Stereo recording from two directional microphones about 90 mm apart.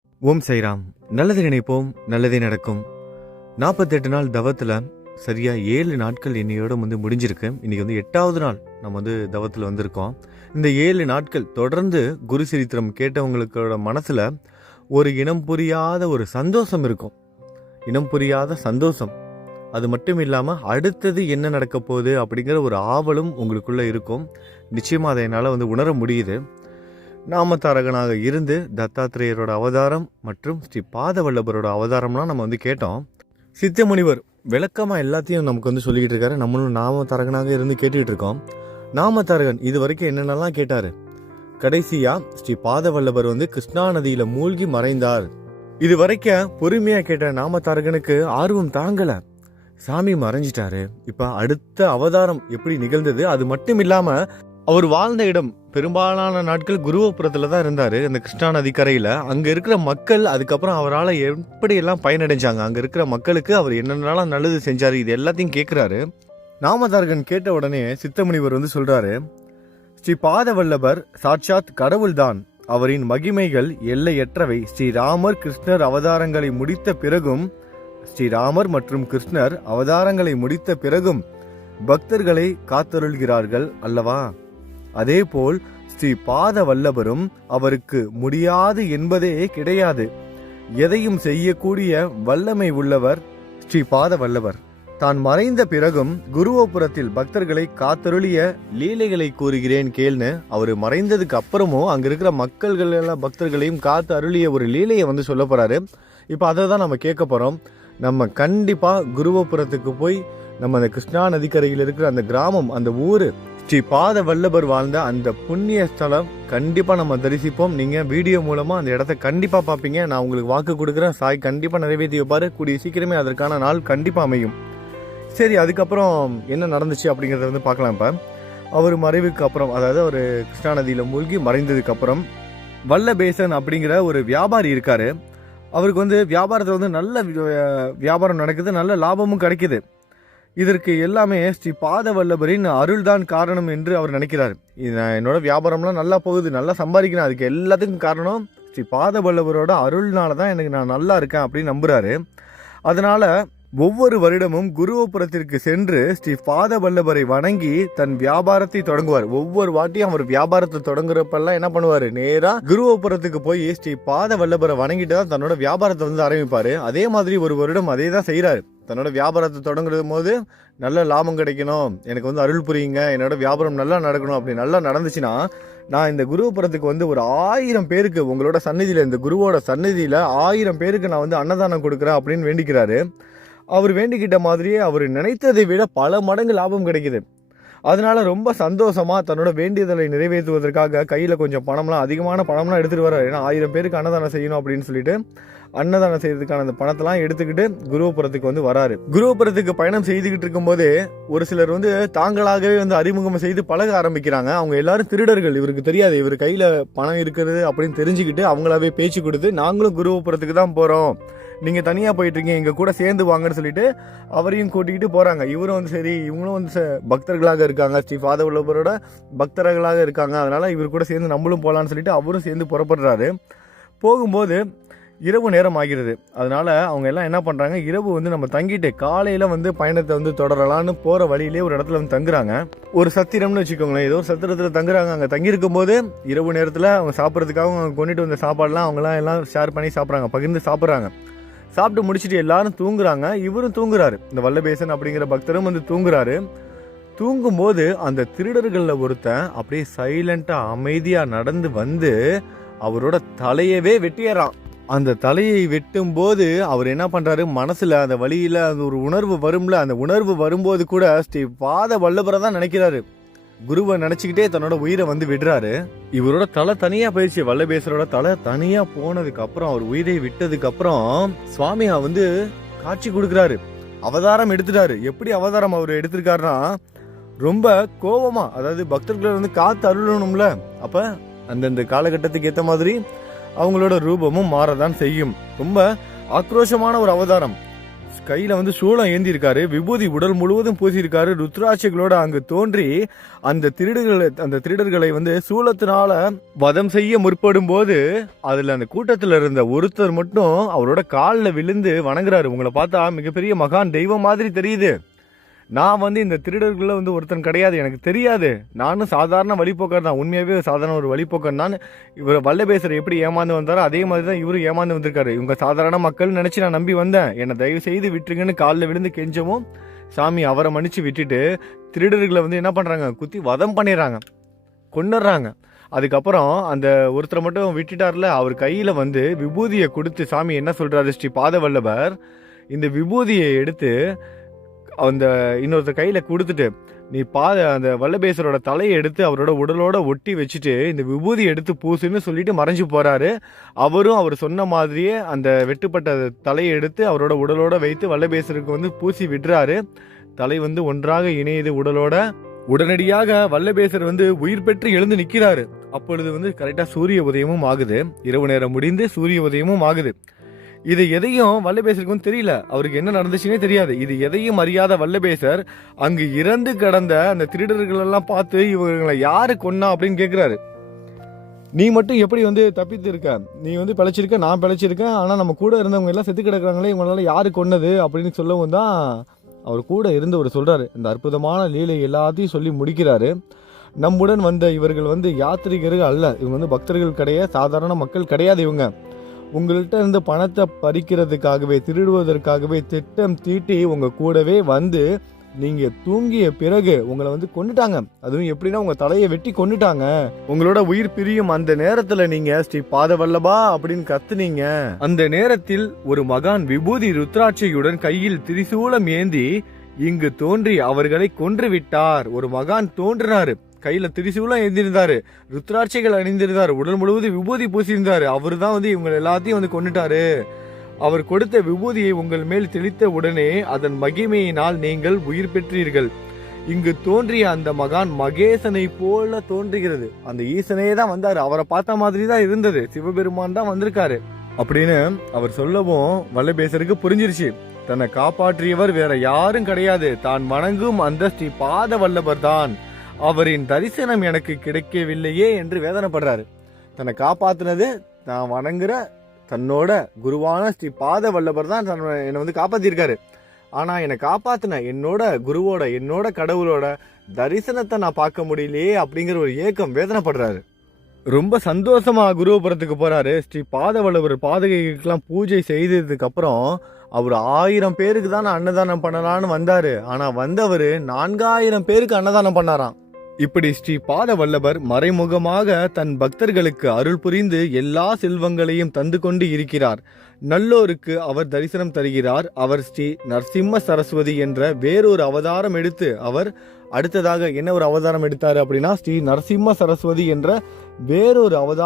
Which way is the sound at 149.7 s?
55° left (ahead or behind).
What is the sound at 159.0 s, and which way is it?
Speech, centre (ahead or behind).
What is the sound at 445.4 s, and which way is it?
Speech, 20° right (ahead or behind).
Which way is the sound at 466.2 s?
30° right (ahead or behind).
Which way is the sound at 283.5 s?
20° right (ahead or behind).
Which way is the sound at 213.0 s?
40° left (ahead or behind).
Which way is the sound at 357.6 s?
45° left (ahead or behind).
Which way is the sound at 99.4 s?
Centre (ahead or behind).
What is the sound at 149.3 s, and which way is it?
Speech, 35° left (ahead or behind).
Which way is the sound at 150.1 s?
40° left (ahead or behind).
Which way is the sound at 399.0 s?
45° left (ahead or behind).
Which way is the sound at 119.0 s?
Centre (ahead or behind).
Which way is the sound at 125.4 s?
25° left (ahead or behind).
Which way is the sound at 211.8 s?
30° left (ahead or behind).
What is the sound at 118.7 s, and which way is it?
Speech, 25° right (ahead or behind).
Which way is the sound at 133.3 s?
15° left (ahead or behind).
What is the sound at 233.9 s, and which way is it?
Speech, 15° left (ahead or behind).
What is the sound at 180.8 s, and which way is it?
A man's voice, 15° left (ahead or behind).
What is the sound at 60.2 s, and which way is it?
Speech, 45° right (ahead or behind).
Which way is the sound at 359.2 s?
85° left.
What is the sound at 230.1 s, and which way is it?
Speech, 40° right (ahead or behind).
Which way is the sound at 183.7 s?
30° left (ahead or behind).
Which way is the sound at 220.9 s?
35° left (ahead or behind).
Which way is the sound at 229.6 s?
50° right (ahead or behind).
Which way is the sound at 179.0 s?
20° right (ahead or behind).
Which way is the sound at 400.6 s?
10° left (ahead or behind).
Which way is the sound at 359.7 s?
35° left (ahead or behind).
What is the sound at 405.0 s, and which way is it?
Speech, 10° left (ahead or behind).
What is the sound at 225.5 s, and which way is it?
Speech, 20° left (ahead or behind).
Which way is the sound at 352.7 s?
35° left (ahead or behind).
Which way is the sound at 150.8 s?
60° left (ahead or behind).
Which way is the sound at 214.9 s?
40° left (ahead or behind).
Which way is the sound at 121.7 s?
35° right (ahead or behind).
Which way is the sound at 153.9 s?
40° left (ahead or behind).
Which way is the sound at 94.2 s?
25° left (ahead or behind).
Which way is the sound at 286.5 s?
35° left (ahead or behind).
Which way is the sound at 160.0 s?
5° right (ahead or behind).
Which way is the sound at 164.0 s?
5° left (ahead or behind).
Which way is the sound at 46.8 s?
25° right (ahead or behind).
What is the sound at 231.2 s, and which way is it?
Speech, 30° right (ahead or behind).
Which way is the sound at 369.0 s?
20° left (ahead or behind).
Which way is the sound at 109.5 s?
10° right (ahead or behind).